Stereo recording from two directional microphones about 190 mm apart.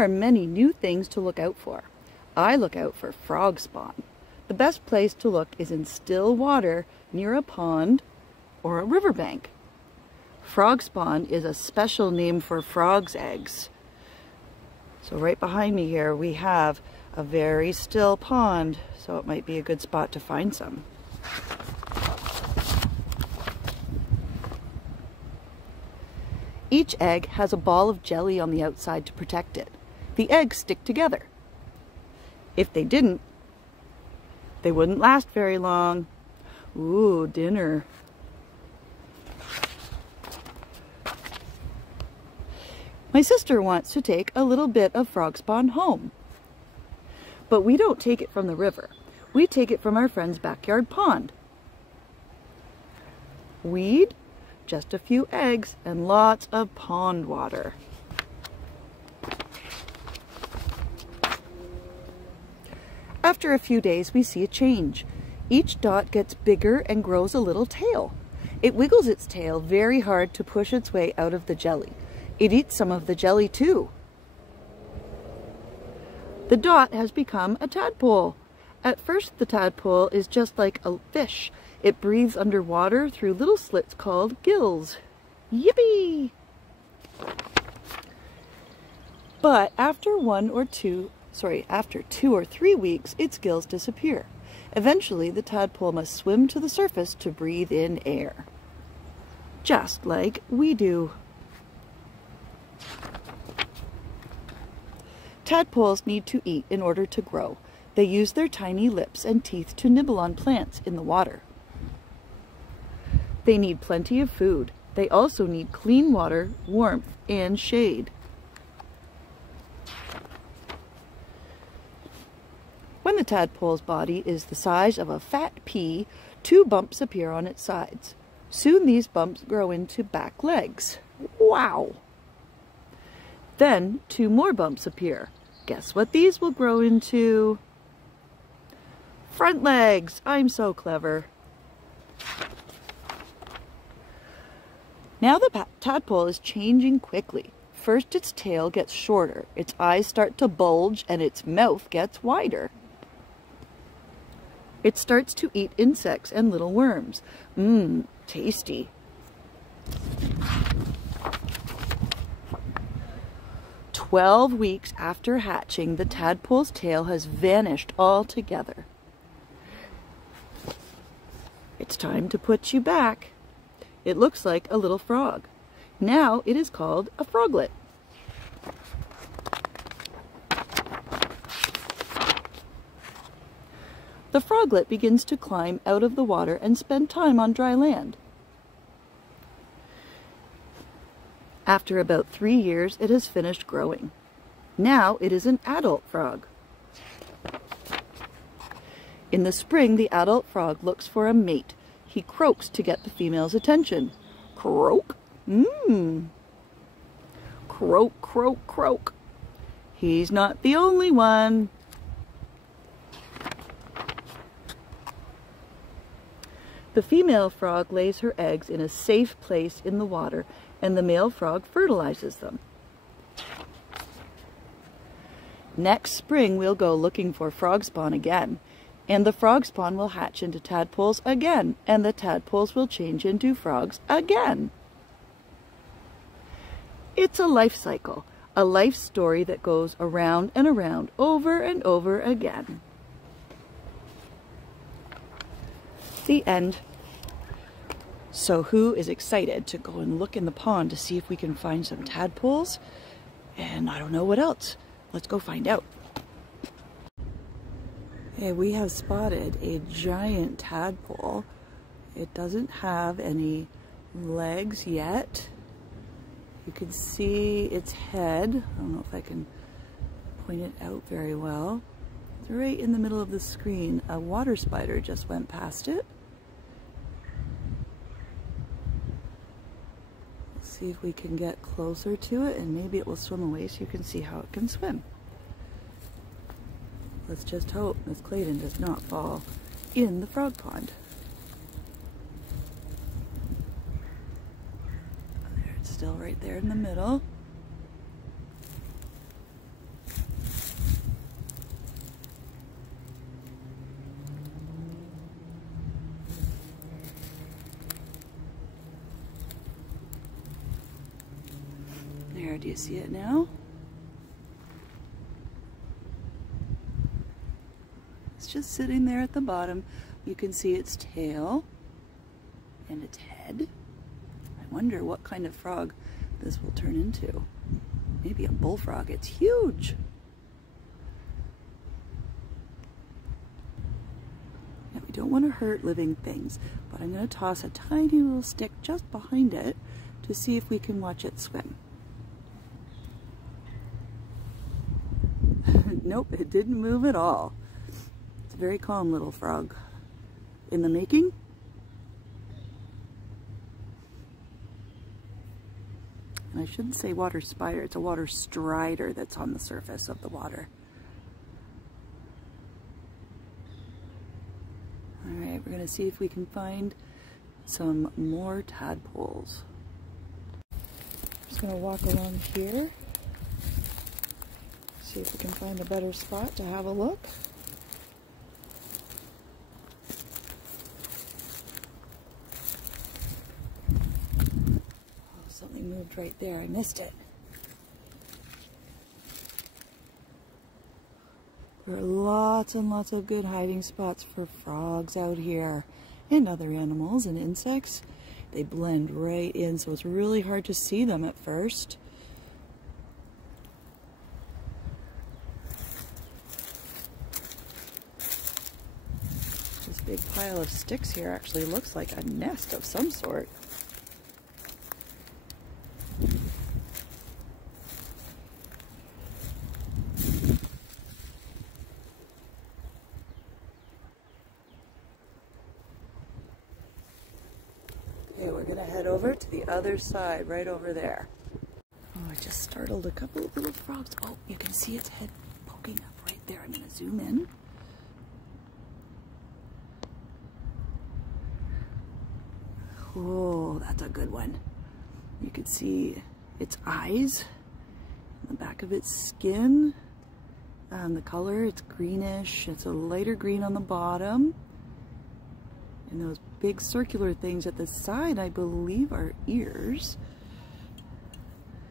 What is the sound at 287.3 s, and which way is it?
Speech, 10° right (ahead or behind).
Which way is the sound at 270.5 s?
15° right (ahead or behind).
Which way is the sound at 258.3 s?
10° right (ahead or behind).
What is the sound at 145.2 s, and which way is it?
Speech, 5° right (ahead or behind).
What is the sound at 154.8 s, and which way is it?
Speech, 10° right (ahead or behind).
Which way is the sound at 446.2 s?
10° right (ahead or behind).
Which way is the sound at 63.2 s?
10° right (ahead or behind).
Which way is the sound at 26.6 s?
5° right (ahead or behind).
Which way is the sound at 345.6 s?
10° right (ahead or behind).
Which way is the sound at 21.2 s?
15° left (ahead or behind).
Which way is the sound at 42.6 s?
5° right (ahead or behind).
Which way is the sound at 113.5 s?
10° right (ahead or behind).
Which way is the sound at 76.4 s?
10° right (ahead or behind).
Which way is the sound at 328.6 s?
Centre (ahead or behind).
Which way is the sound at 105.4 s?
5° right (ahead or behind).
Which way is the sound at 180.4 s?
10° right (ahead or behind).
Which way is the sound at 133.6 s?
10° right (ahead or behind).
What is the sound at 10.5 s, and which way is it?
Speech, 5° right (ahead or behind).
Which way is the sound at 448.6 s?
10° right (ahead or behind).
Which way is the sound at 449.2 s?
10° right (ahead or behind).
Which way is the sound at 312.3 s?
Centre (ahead or behind).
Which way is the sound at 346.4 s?
10° right (ahead or behind).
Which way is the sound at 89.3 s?
5° right (ahead or behind).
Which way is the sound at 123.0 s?
5° right (ahead or behind).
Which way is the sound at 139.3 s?
5° right (ahead or behind).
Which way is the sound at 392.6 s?
25° right (ahead or behind).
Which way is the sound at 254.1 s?
Centre (ahead or behind).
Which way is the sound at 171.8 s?
5° right (ahead or behind).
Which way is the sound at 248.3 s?
Centre (ahead or behind).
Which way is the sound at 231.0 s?
5° right (ahead or behind).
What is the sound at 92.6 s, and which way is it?
Speech, 15° right (ahead or behind).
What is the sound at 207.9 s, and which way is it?
Speech, 10° right (ahead or behind).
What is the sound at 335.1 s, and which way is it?
Speech, 15° right (ahead or behind).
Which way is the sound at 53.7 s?
10° right (ahead or behind).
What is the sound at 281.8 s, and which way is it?
Speech, 10° right (ahead or behind).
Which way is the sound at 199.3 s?
5° right (ahead or behind).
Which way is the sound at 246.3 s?
5° right (ahead or behind).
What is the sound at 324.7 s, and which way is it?
Speech, centre (ahead or behind).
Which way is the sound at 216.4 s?
5° right (ahead or behind).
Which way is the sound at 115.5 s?
5° right (ahead or behind).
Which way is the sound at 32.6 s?
Centre (ahead or behind).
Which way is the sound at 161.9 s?
10° left (ahead or behind).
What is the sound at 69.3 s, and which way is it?
Speech, 5° right (ahead or behind).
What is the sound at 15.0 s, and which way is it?
Speech, 5° right (ahead or behind).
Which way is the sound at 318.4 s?
Centre (ahead or behind).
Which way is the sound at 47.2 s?
10° right (ahead or behind).